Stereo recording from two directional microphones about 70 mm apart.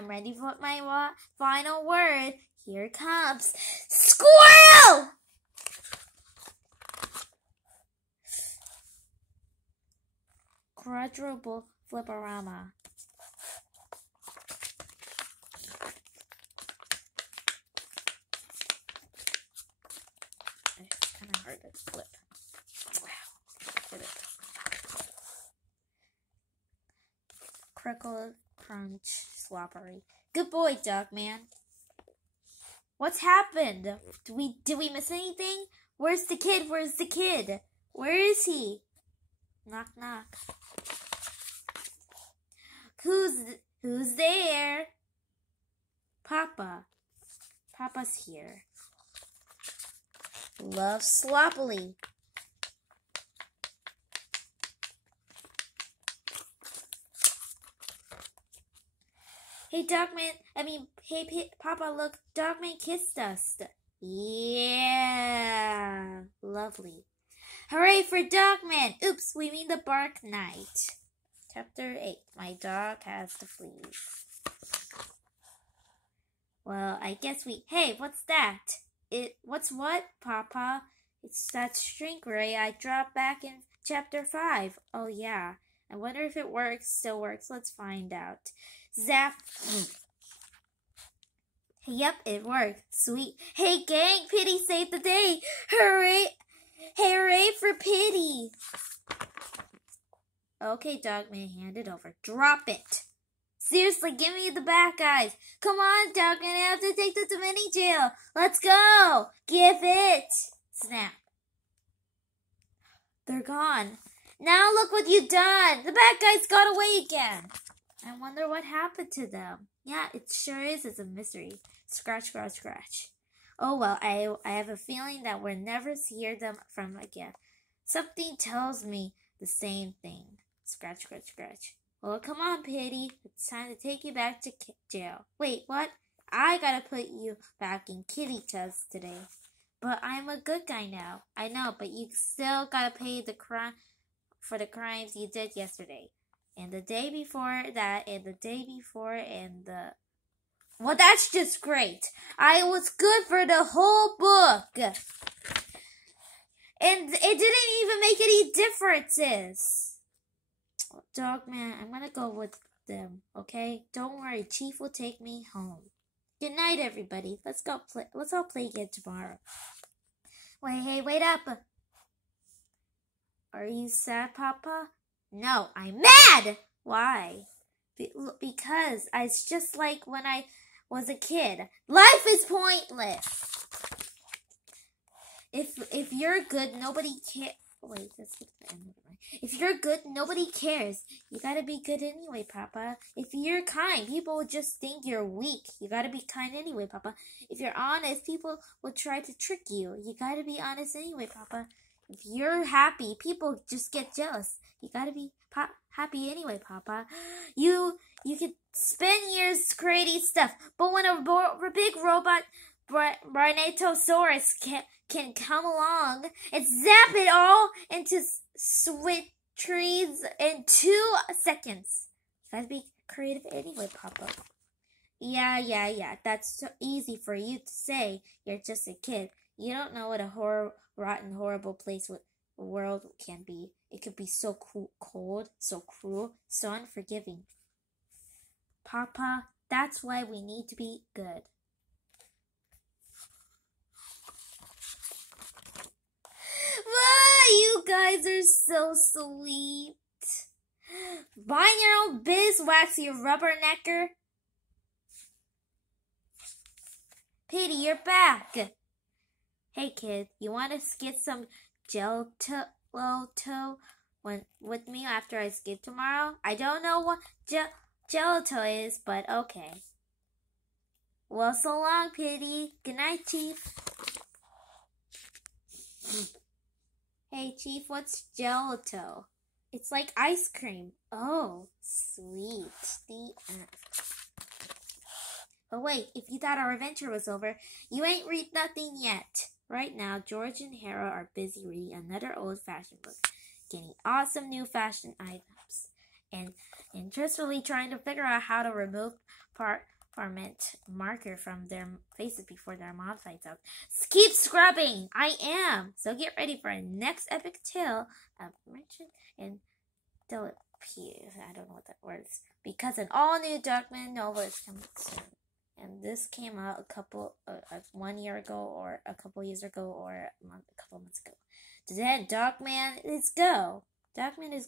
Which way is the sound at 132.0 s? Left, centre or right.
Right.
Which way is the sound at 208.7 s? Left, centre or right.
Right.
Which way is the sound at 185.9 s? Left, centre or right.
Right.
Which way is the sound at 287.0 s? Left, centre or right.
Right.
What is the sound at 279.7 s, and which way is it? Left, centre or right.
A woman's voice, right.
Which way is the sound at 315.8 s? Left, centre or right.
Right.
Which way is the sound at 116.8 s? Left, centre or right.
Right.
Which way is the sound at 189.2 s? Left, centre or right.
Right.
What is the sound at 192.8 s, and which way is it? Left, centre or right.
Speech, right.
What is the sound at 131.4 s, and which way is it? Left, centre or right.
Speech, centre.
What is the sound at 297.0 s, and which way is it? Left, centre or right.
A woman's voice, right.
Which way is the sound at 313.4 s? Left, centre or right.
Right.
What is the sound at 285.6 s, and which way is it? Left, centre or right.
A woman's voice, right.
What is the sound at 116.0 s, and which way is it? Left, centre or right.
Child singing, right.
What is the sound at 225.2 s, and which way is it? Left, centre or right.
A woman's voice, right.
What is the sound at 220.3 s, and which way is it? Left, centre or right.
A woman's voice, right.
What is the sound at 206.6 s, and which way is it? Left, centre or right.
Speech, centre.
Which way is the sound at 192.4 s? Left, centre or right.
Right.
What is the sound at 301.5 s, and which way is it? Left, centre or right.
A woman's voice, right.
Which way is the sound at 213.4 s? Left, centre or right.
Right.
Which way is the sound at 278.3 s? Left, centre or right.
Right.